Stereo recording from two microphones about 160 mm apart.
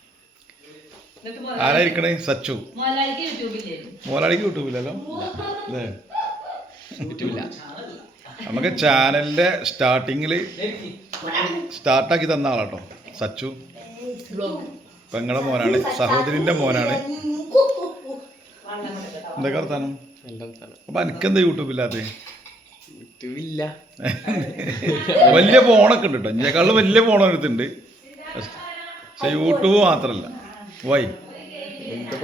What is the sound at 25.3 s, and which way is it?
A man's voice, 5° right (ahead or behind).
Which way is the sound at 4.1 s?
5° right (ahead or behind).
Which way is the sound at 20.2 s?
25° left (ahead or behind).